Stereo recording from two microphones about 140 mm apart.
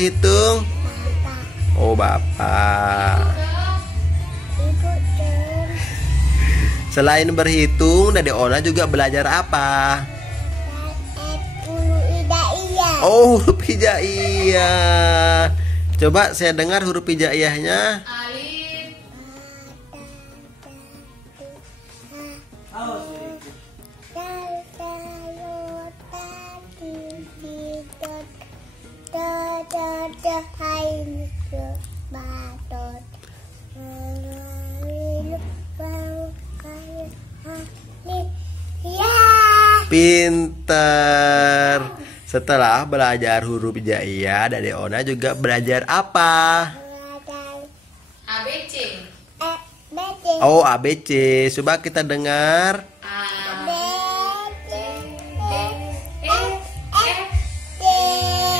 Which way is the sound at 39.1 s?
40° right (ahead or behind).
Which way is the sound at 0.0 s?
Centre (ahead or behind).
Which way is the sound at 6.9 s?
5° right (ahead or behind).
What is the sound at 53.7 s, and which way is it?
Child singing, 10° right (ahead or behind).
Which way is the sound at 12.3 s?
10° right (ahead or behind).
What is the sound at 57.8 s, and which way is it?
Child singing, 45° right (ahead or behind).